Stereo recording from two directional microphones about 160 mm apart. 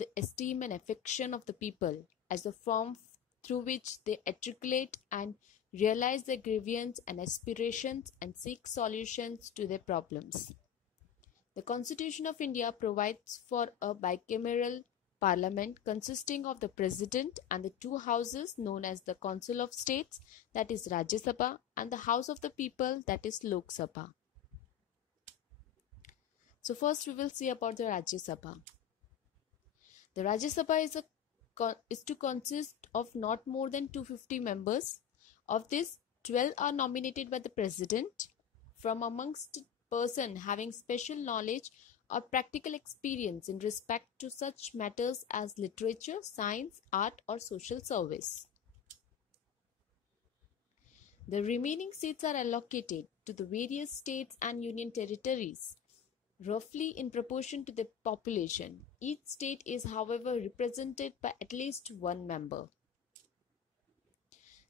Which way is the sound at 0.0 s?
50° left (ahead or behind).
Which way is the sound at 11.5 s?
50° left (ahead or behind).